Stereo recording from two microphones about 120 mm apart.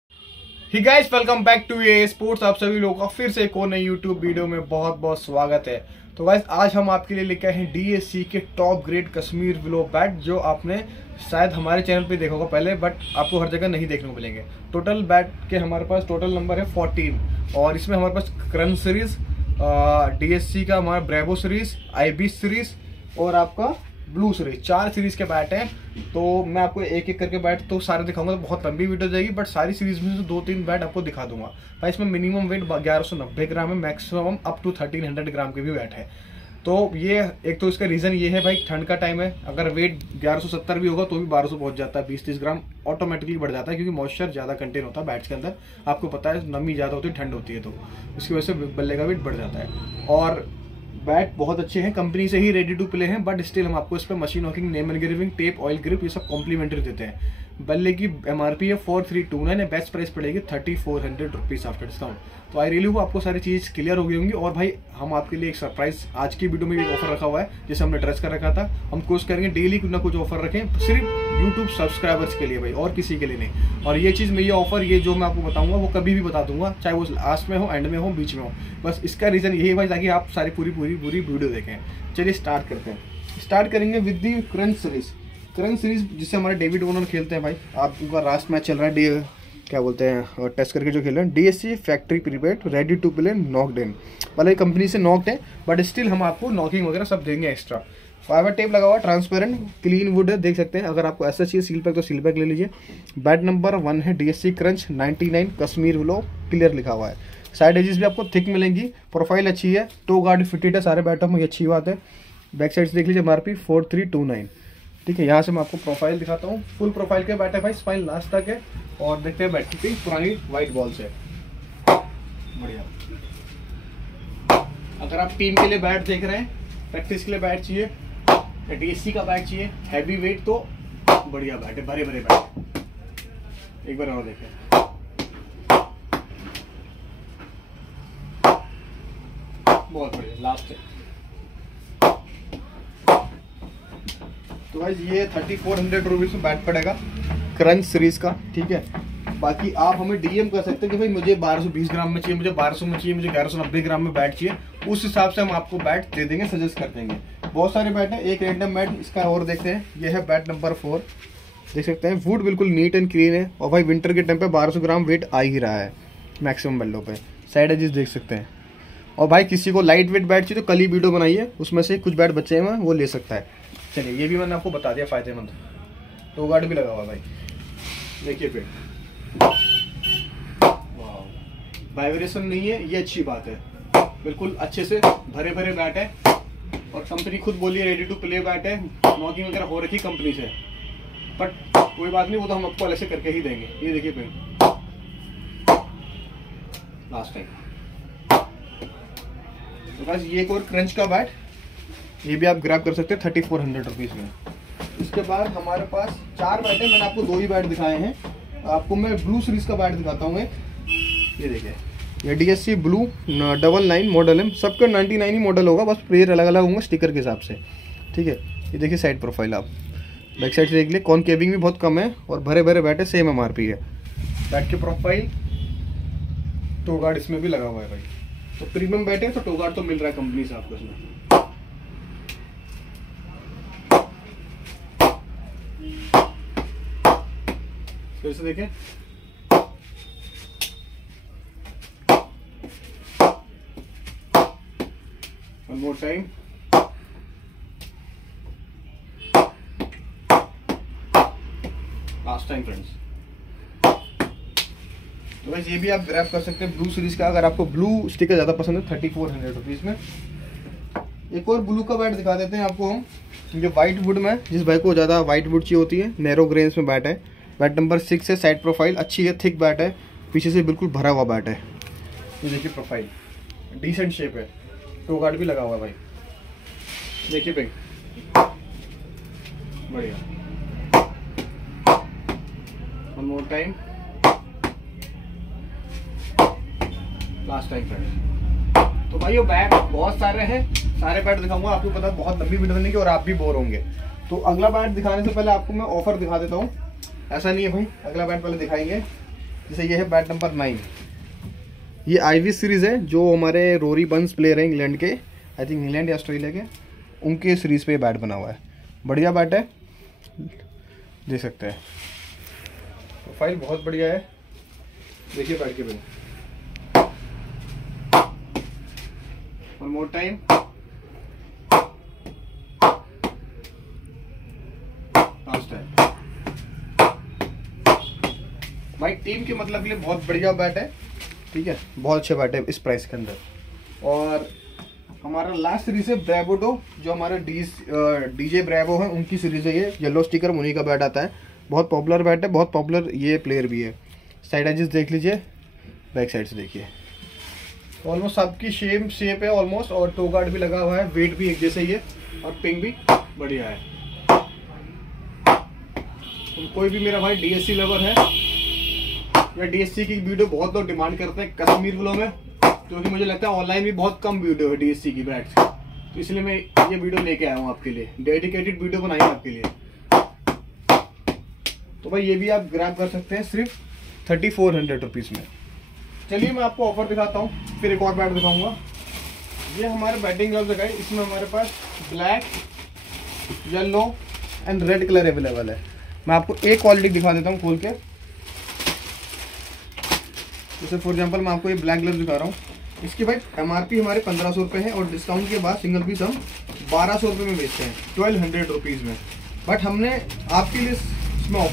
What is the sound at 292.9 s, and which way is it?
A man's voice, 5° left (ahead or behind).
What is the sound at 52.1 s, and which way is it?
Speech, 5° left (ahead or behind).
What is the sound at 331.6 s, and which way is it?
Speech, centre (ahead or behind).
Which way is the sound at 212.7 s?
Centre (ahead or behind).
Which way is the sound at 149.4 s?
25° left (ahead or behind).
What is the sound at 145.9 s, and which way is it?
Speech, 5° left (ahead or behind).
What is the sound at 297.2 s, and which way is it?
A man's voice, 15° left (ahead or behind).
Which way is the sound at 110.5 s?
25° right (ahead or behind).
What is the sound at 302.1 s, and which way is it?
Speech, centre (ahead or behind).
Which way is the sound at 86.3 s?
30° left (ahead or behind).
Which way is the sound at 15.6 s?
20° left (ahead or behind).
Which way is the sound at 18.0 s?
20° left (ahead or behind).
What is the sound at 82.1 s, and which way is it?
Speech, 5° left (ahead or behind).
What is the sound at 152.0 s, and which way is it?
Speech, 5° left (ahead or behind).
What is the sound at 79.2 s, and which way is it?
Speech, 15° left (ahead or behind).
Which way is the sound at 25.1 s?
5° left (ahead or behind).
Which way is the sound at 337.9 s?
10° left (ahead or behind).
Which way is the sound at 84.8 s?
35° left (ahead or behind).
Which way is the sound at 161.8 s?
10° right (ahead or behind).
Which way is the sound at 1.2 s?
15° left (ahead or behind).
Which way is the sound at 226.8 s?
10° left (ahead or behind).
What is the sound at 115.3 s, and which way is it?
Speech, 10° left (ahead or behind).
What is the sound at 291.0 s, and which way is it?
A man's voice, centre (ahead or behind).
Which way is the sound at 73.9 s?
5° left (ahead or behind).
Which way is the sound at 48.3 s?
5° left (ahead or behind).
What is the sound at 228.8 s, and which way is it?
Speech, 30° left (ahead or behind).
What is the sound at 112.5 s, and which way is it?
Speech, 10° right (ahead or behind).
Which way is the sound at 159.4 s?
5° left (ahead or behind).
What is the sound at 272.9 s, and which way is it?
Speech, 20° left (ahead or behind).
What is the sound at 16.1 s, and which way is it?
Speech, 5° left (ahead or behind).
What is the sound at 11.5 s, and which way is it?
A man's voice, 10° left (ahead or behind).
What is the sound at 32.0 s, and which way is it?
Speech, 10° left (ahead or behind).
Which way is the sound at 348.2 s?
10° left (ahead or behind).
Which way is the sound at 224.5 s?
20° left (ahead or behind).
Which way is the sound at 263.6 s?
10° left (ahead or behind).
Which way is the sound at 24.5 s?
20° left (ahead or behind).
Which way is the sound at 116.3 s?
Centre (ahead or behind).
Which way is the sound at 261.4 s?
Centre (ahead or behind).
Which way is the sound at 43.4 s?
15° left (ahead or behind).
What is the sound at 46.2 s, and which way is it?
Speech, centre (ahead or behind).